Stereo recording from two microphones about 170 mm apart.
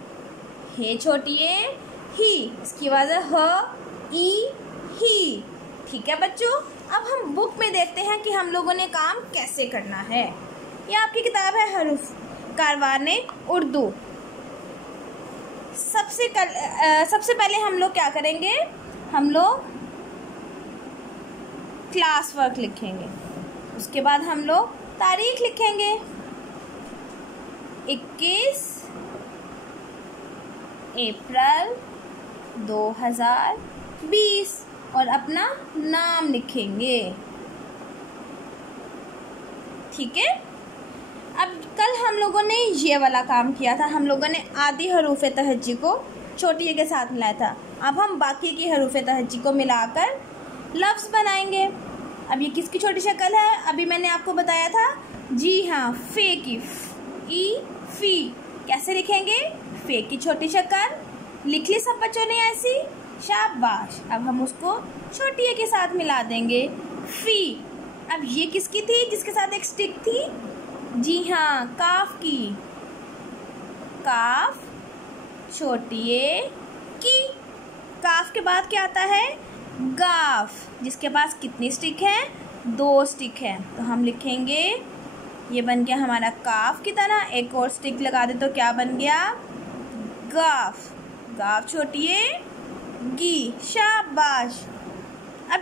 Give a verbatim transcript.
हे छोटी है ही, इसकी आवाज़ है ह ई ही। ठीक है बच्चों, अब हम बुक में देखते हैं कि हम लोगों ने काम कैसे करना है। ये आपकी किताब है हरूफ कारवाने उर्दू। सबसे कल आ, सबसे पहले हम लोग क्या करेंगे, हम लोग क्लास वर्क लिखेंगे, उसके बाद हम लोग तारीख लिखेंगे इक्कीस अप्रैल दो हज़ार बीस और अपना नाम लिखेंगे। ठीक है, अब कल हम लोगों ने ये वाला काम किया था, हम लोगों ने आधी हरूफ तहज्जी को छोटी ए के साथ मिलाया था। अब हम बाकी की हरूफ तहज्जी को मिलाकर लफ्ज़ बनाएंगे। अब ये किसकी छोटी शक्ल है, अभी मैंने आपको बताया था, जी हाँ, फे की, ई फी। कैसे लिखेंगे, फे की छोटी शक्ल लिख ली सब बच्चों ने ऐसी, शाबाश। अब हम उसको छोटी ए के साथ मिला देंगे, फी। अब ये किसकी थी, जिसके साथ एक स्टिक थी, जी हाँ, काफ की, काफ छोटी ए की। काफ के बाद क्या आता है, गाफ, जिसके पास कितनी स्टिक है, दो स्टिक है। तो हम लिखेंगे, ये बन गया हमारा काफ की तरह, एक और स्टिक लगा दे तो क्या बन गया, गाफ। गाफ छोटी ए गी, शाबाश।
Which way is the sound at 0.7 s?
20° left (ahead or behind).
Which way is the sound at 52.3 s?
15° left (ahead or behind).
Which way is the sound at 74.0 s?
10° left (ahead or behind).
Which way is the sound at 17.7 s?
15° left (ahead or behind).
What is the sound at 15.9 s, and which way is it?
A woman's voice, 5° left (ahead or behind).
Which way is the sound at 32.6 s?
20° left (ahead or behind).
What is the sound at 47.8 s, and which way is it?
A woman's voice, 15° left (ahead or behind).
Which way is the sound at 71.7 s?
10° left (ahead or behind).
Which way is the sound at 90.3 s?
5° left (ahead or behind).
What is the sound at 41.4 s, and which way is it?
A woman's voice, 5° left (ahead or behind).